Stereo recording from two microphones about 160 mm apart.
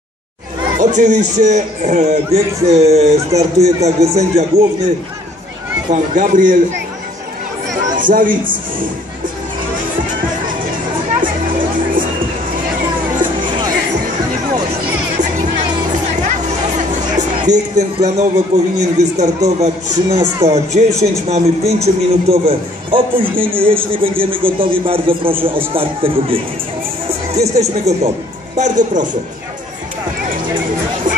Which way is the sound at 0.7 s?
50° right (ahead or behind).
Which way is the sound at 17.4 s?
45° right (ahead or behind).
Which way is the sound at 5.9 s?
55° right (ahead or behind).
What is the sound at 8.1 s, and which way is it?
A man's voice, 60° right (ahead or behind).